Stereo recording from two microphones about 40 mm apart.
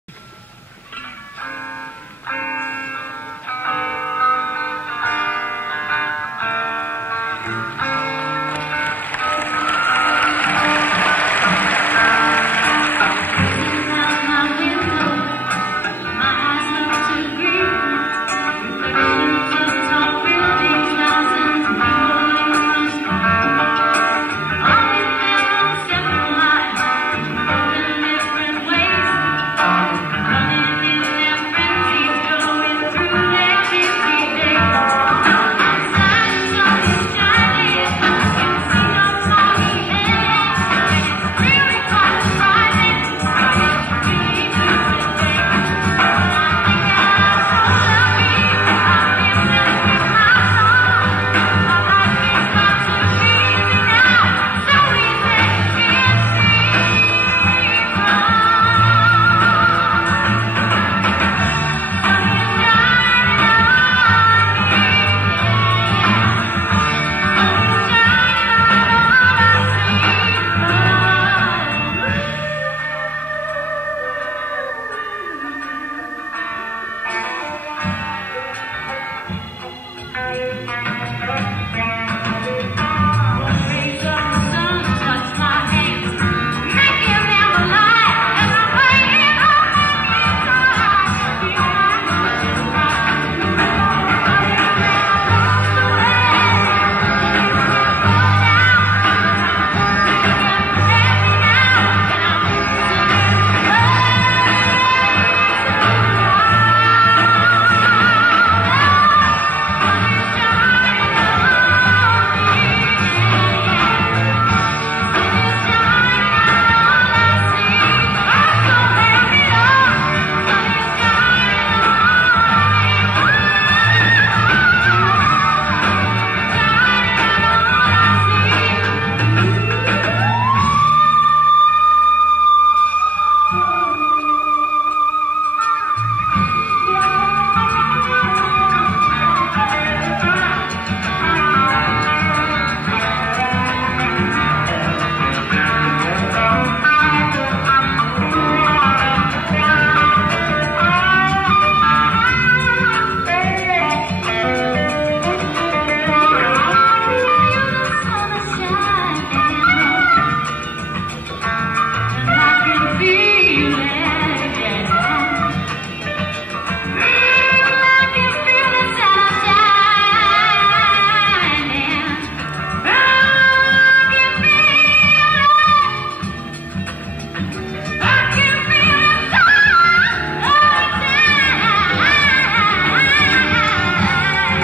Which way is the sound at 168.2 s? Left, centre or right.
Left.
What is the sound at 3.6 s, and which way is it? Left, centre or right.
Music, left.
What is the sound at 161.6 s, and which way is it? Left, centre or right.
Music, left.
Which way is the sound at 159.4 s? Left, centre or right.
Left.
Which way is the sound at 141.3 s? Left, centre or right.
Left.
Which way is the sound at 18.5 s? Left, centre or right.
Left.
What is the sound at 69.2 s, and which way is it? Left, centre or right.
Music, left.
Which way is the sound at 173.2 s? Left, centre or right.
Left.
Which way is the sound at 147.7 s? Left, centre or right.
Left.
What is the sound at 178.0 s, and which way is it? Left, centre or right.
Music, left.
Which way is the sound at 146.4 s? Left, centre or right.
Left.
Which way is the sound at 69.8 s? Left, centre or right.
Left.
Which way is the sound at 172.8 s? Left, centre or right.
Left.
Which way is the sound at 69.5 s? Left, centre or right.
Left.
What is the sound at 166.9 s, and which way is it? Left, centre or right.
Music, left.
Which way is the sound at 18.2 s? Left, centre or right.
Left.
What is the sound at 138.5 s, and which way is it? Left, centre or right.
Music, left.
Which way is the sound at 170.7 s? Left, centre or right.
Left.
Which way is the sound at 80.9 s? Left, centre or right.
Left.